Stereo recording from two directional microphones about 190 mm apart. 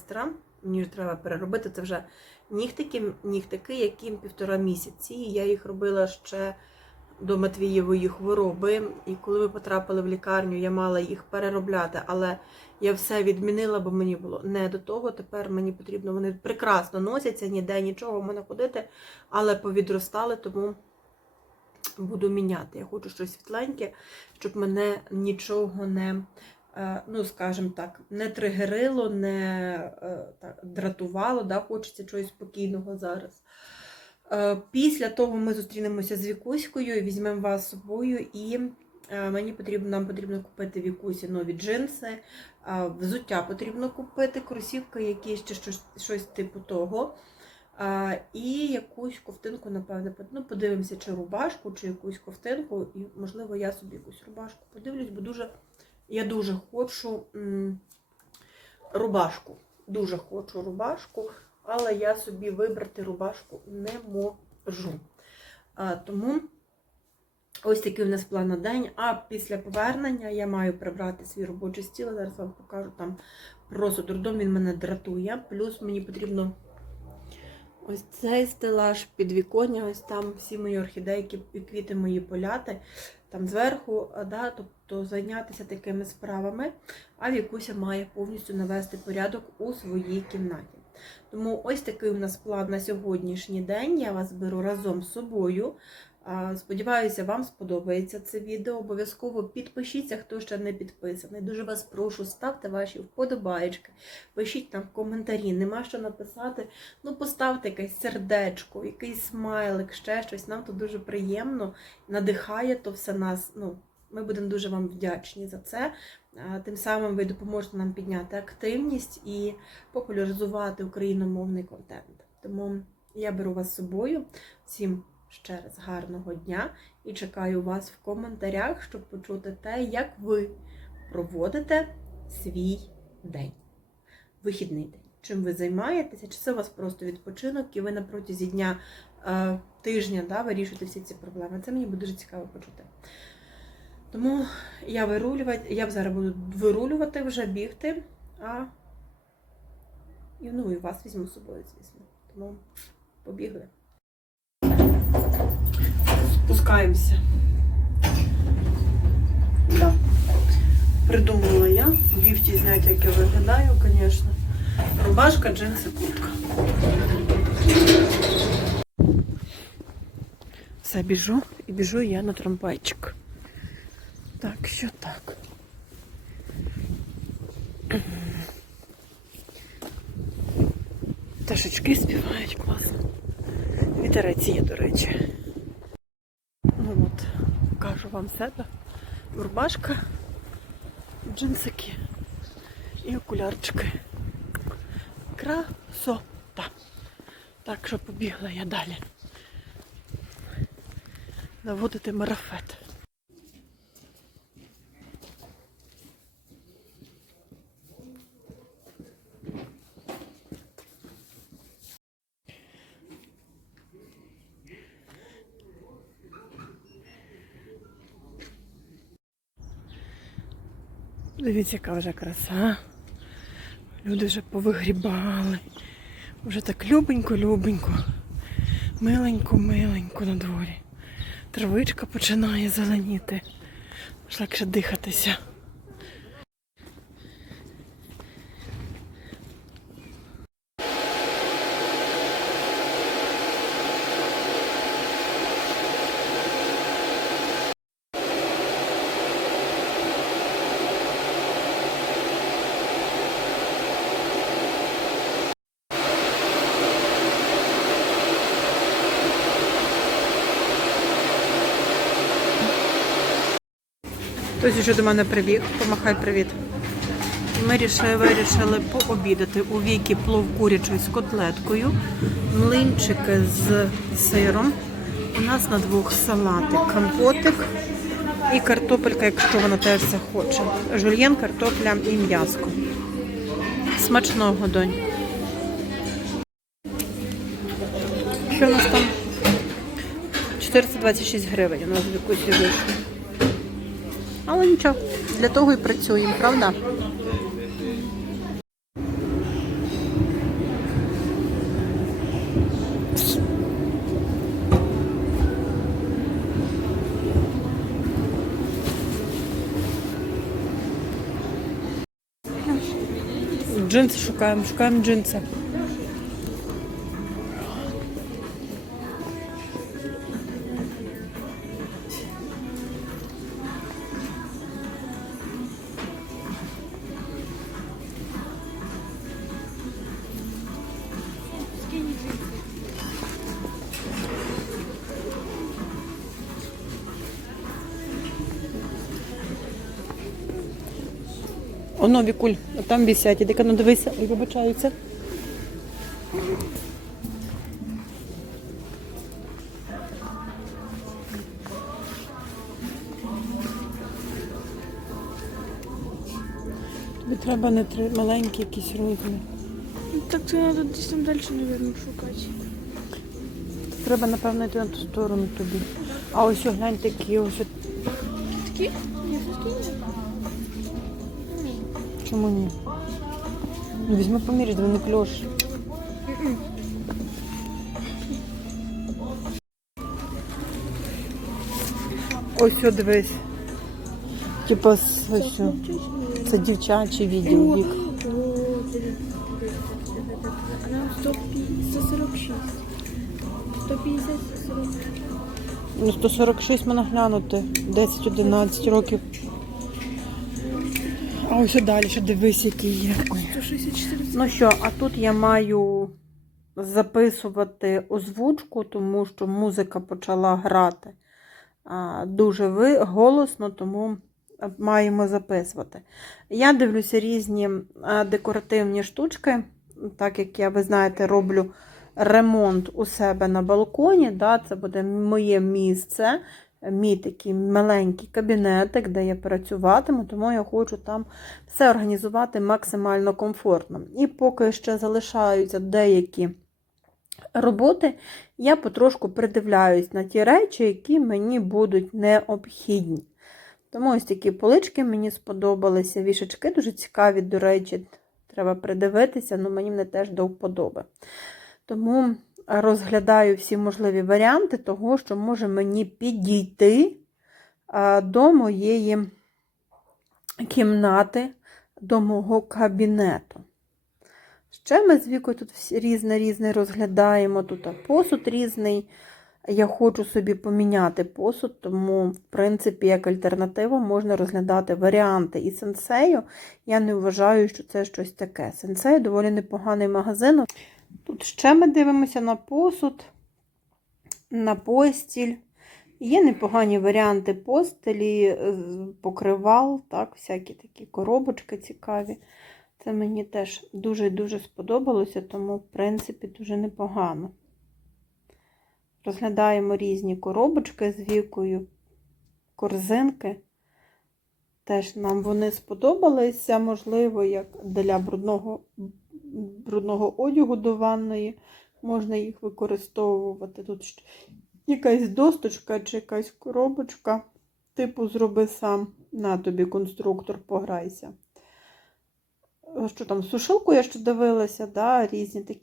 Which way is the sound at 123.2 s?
Centre (ahead or behind).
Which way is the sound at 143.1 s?
Centre (ahead or behind).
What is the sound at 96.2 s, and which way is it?
Speech, centre (ahead or behind).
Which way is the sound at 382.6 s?
15° right (ahead or behind).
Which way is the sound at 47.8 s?
Centre (ahead or behind).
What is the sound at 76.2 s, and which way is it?
Speech, 15° right (ahead or behind).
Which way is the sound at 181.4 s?
15° right (ahead or behind).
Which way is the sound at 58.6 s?
Centre (ahead or behind).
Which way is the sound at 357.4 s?
25° left (ahead or behind).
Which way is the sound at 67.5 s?
5° left (ahead or behind).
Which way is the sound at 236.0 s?
Centre (ahead or behind).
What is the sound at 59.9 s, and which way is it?
Speech, centre (ahead or behind).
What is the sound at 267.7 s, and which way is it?
Speech, 5° right (ahead or behind).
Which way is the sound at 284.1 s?
Centre (ahead or behind).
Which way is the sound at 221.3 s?
5° right (ahead or behind).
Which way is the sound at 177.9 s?
10° right (ahead or behind).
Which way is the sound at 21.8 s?
Centre (ahead or behind).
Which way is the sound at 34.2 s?
Centre (ahead or behind).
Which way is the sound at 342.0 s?
Centre (ahead or behind).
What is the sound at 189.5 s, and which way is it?
Speech, 5° left (ahead or behind).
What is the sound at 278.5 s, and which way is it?
Speech, 5° right (ahead or behind).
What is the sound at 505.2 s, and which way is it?
Speech, 5° right (ahead or behind).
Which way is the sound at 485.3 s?
5° right (ahead or behind).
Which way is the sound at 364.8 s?
10° right (ahead or behind).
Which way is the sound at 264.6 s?
Centre (ahead or behind).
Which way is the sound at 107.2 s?
Centre (ahead or behind).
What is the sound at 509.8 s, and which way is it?
Speech, centre (ahead or behind).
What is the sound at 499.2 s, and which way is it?
Speech, 5° right (ahead or behind).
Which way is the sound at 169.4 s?
5° right (ahead or behind).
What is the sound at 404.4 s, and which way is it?
Speech, 10° left (ahead or behind).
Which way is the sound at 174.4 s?
15° right (ahead or behind).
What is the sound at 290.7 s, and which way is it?
A woman's voice, 5° right (ahead or behind).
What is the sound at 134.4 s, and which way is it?
Speech, centre (ahead or behind).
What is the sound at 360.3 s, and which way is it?
Speech, 65° right (ahead or behind).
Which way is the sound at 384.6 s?
25° right (ahead or behind).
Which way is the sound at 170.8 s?
Centre (ahead or behind).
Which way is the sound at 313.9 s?
Centre (ahead or behind).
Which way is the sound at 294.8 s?
10° right (ahead or behind).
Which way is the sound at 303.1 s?
Centre (ahead or behind).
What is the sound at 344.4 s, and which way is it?
A woman's voice, 35° right (ahead or behind).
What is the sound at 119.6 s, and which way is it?
Speech, centre (ahead or behind).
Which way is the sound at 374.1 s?
25° right (ahead or behind).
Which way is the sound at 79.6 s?
25° right (ahead or behind).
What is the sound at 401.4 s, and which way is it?
Speech, 45° right (ahead or behind).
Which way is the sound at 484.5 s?
5° right (ahead or behind).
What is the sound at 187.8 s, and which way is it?
Speech, 5° right (ahead or behind).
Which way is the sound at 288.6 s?
10° right (ahead or behind).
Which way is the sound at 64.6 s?
5° left (ahead or behind).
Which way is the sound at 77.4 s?
40° right (ahead or behind).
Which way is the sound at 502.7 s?
5° right (ahead or behind).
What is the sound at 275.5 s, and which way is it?
Speech, 10° right (ahead or behind).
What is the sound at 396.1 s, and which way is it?
Speech, 30° right (ahead or behind).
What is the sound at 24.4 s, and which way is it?
Speech, centre (ahead or behind).